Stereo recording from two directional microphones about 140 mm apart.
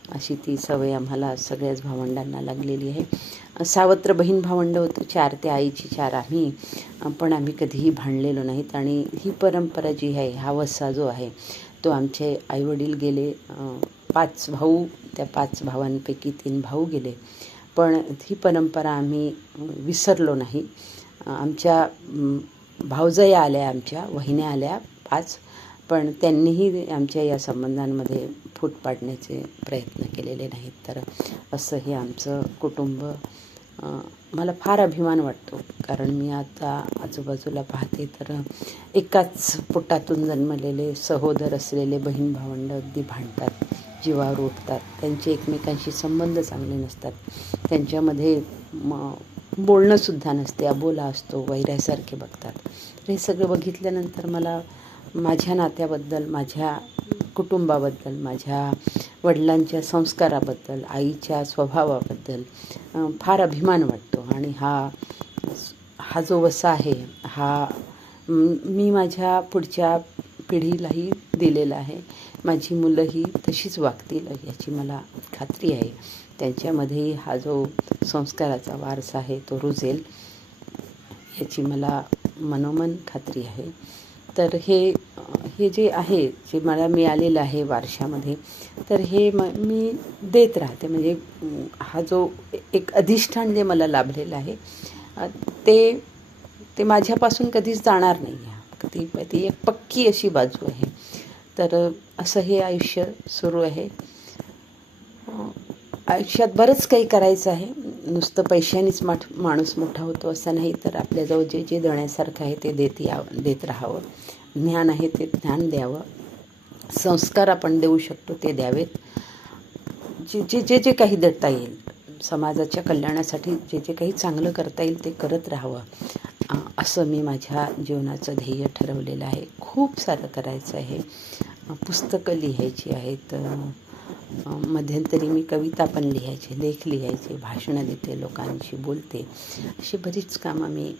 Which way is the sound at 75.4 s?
15° left (ahead or behind).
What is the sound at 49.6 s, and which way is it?
Speech, 20° left (ahead or behind).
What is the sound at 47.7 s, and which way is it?
Speech, 15° left (ahead or behind).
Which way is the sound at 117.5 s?
15° left (ahead or behind).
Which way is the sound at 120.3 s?
15° left (ahead or behind).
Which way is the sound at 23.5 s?
15° left (ahead or behind).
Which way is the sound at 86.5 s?
15° left (ahead or behind).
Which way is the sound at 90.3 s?
15° left (ahead or behind).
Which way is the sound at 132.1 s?
15° left (ahead or behind).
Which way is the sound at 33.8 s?
15° left (ahead or behind).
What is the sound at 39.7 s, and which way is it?
A woman's voice, 20° left (ahead or behind).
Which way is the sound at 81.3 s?
15° left (ahead or behind).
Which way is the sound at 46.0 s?
20° left (ahead or behind).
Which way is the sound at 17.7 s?
20° left (ahead or behind).